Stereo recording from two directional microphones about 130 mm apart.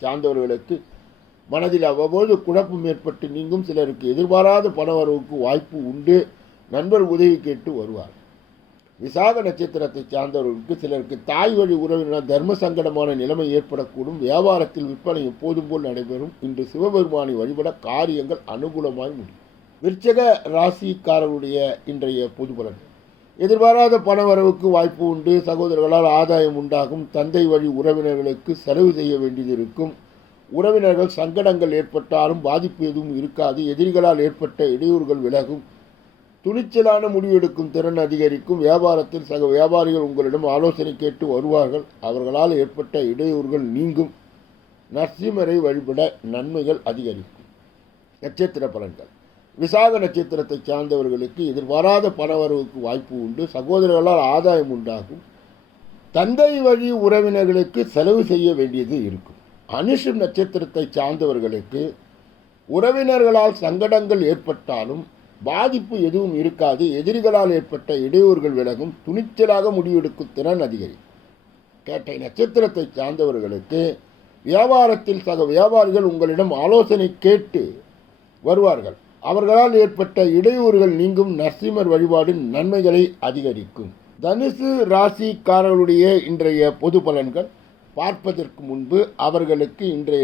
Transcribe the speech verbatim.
சார்ந்தவர்களுக்கு மனதில் அவ்வப்போது குழப்பம் ஏற்பட்டு நீங்கும். சிலருக்கு எதிர்பாராத பணவரவுக்கு வாய்ப்பு உண்டு. நண்பர் உதவி கேட்டு வருவார். விசாக நட்சத்திரத்தை சார்ந்தவர்களுக்கு சிலருக்கு தாய் வழி உறவினால் தர்ம சங்கடமான நிலைமை ஏற்படக்கூடும். வியாபாரத்தில் விற்பனை எப்போதும் போல் நடைபெறும். இன்று சிவபெருமானை வழிபட காரியங்கள் அனுகூலமாய் முடியும். விருச்சக ராசிக்காரருடைய இன்றைய பொது பலன். எதிர்பாராத பணவரவுக்கு வாய்ப்பு உண்டு. சகோதரர்களால் ஆதாயம் உண்டாகும். தந்தை வழி உறவினர்களுக்கு செலவு செய்ய வேண்டியது இருக்கும். உறவினர்கள் சங்கடங்கள் ஏற்பட்டாலும் பாதிப்பு எதுவும் இருக்காது. எதிரிகளால் ஏற்பட்ட இடையூறுகள் விலகும். துணிச்சலான முடிவெடுக்கும் திறன் அதிகரிக்கும். வியாபாரத்தில் சக வியாபாரிகள் உங்களிடம் ஆலோசனை கேட்டு வருவார்கள். அவர்களால் ஏற்பட்ட இடையூறுகள் நீங்கும். நரசிம்மரை வழிபட நன்மைகள் அதிகரிக்கும். நட்சத்திர பலன்கள். விசாக நட்சத்திரத்தை சார்ந்தவர்களுக்கு எதிர்பாராத பணவரவுக்கு வாய்ப்பு உண்டு. சகோதரர்களால் ஆதாயம் உண்டாகும். தந்தை வழி உறவினர்களுக்கு செலவு செய்ய வேண்டியது இருக்கும். அனுஷம் நட்சத்திரத்தை சார்ந்தவர்களுக்கு உறவினர்களால் சங்கடங்கள் ஏற்பட்டாலும் பாதிப்பு எதுவும் இருக்காது. எதிரிகளால் ஏற்பட்ட இடையூறுகள் விலகும். துணிச்சலாக முடிவெடுக்கும் திறன் அதிகரிக்கும். கேட்டை நட்சத்திரத்தை சார்ந்தவர்களுக்கு வியாபாரத்தில் சக வியாபாரிகள் உங்களிடம் ஆலோசனை கேட்டு வருவார்கள். அவர்களால் ஏற்பட்ட இடையூறுகள் நீங்கும். நரசிம்மர் வழிபாடு நன்மைகளை அதிகரிக்கும். தனுசு ராசிக்காரர்களுடைய இன்றைய பொது பலன்கள் பார்ப்பதற்கு முன்பு அவர்களுக்கு இன்றைய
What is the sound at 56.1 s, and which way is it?
Speech, 20° left (ahead or behind).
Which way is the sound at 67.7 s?
20° left (ahead or behind).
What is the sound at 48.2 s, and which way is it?
Speech, 20° left (ahead or behind).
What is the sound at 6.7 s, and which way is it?
Speech, 20° left (ahead or behind).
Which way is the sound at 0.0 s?
20° left (ahead or behind).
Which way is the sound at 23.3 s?
20° left (ahead or behind).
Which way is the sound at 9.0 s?
20° left (ahead or behind).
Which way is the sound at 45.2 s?
20° left (ahead or behind).